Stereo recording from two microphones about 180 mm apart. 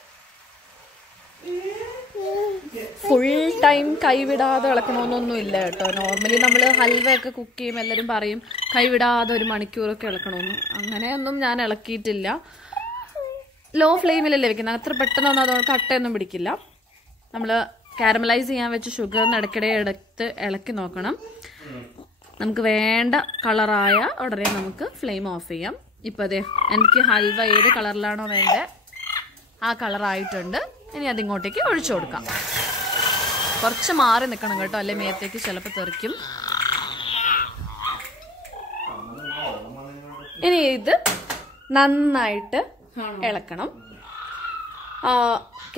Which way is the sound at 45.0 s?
5° right (ahead or behind).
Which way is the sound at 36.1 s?
20° left (ahead or behind).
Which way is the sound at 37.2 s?
50° left (ahead or behind).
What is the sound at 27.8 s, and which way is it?
Speech, centre (ahead or behind).